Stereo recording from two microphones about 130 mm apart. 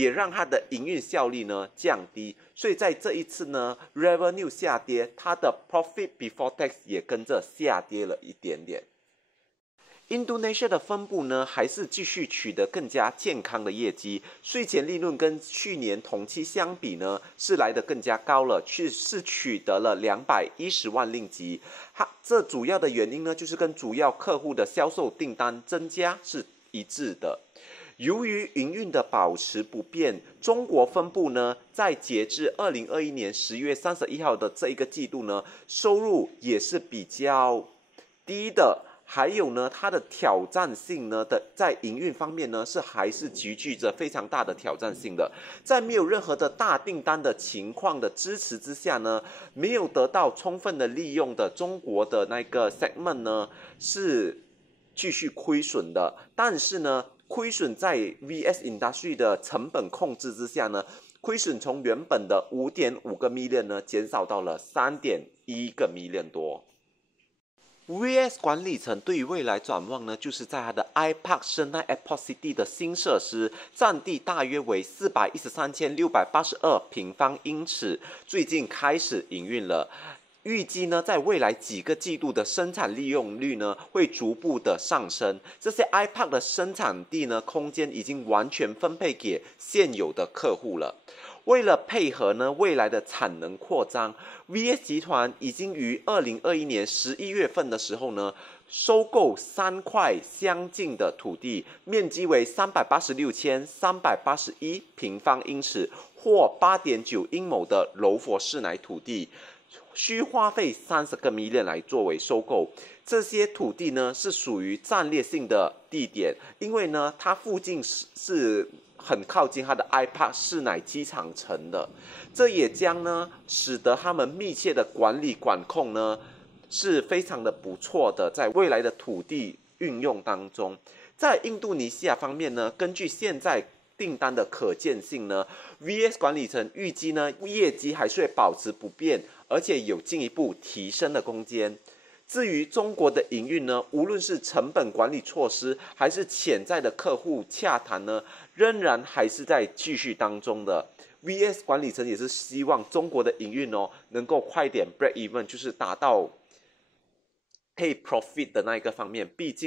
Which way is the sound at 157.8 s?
5° right (ahead or behind).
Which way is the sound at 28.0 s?
15° right (ahead or behind).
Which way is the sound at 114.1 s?
10° right (ahead or behind).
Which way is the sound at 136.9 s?
10° right (ahead or behind).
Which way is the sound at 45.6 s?
25° right (ahead or behind).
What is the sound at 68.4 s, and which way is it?
Speech, 5° left (ahead or behind).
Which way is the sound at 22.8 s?
20° right (ahead or behind).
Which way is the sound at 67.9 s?
Centre (ahead or behind).